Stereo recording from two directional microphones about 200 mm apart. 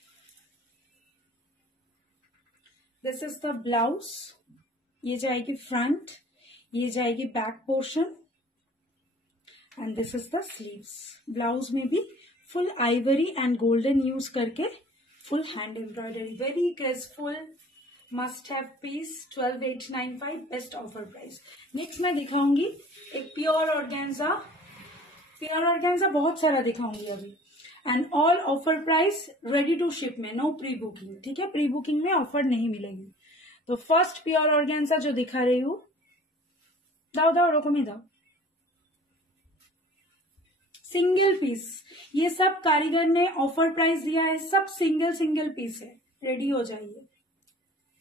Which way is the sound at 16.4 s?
20° left (ahead or behind).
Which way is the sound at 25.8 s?
25° left (ahead or behind).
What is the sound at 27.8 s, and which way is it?
Speech, 25° left (ahead or behind).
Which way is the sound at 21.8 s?
25° left (ahead or behind).